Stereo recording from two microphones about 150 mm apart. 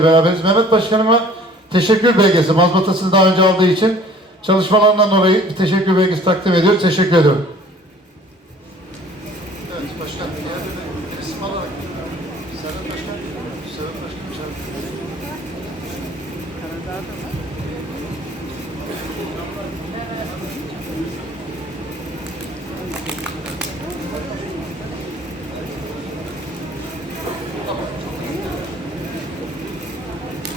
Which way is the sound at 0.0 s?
30° right (ahead or behind).